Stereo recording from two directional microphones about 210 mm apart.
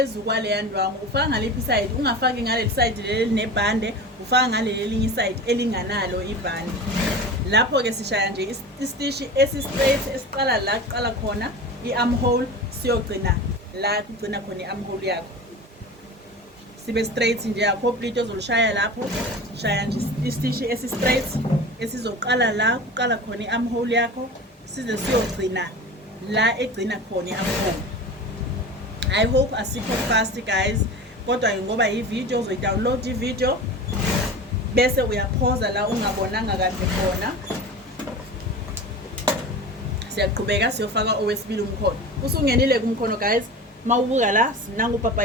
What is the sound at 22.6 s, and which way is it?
A woman's voice, 55° right (ahead or behind).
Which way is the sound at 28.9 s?
55° right (ahead or behind).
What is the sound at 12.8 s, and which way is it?
A woman's voice, 50° right (ahead or behind).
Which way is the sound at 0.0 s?
50° right (ahead or behind).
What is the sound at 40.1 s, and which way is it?
A woman's voice, 55° right (ahead or behind).